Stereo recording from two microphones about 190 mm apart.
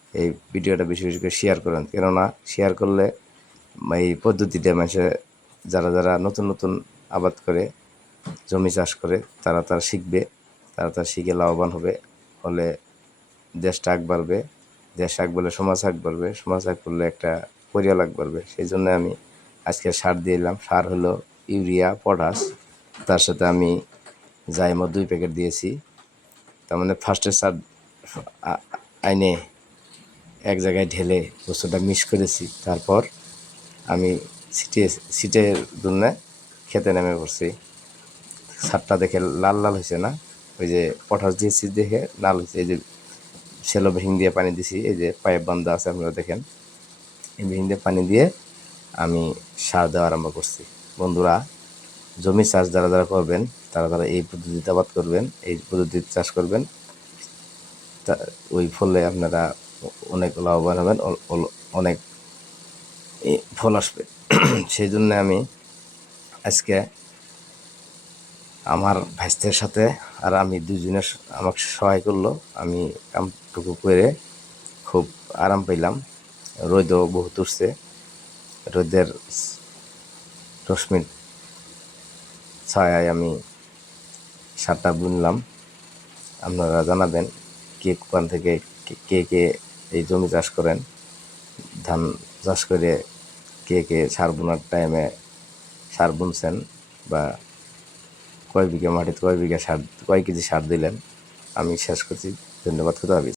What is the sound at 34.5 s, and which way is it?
Speech, 20° right (ahead or behind).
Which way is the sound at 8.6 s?
20° right (ahead or behind).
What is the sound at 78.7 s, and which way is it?
Speech, 5° right (ahead or behind).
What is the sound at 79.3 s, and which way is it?
Speech, 20° right (ahead or behind).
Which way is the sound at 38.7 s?
5° right (ahead or behind).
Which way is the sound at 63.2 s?
10° right (ahead or behind).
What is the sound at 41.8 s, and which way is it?
Speech, 5° right (ahead or behind).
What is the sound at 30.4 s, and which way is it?
Speech, 15° right (ahead or behind).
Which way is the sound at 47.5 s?
10° right (ahead or behind).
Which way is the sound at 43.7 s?
10° right (ahead or behind).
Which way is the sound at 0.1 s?
15° right (ahead or behind).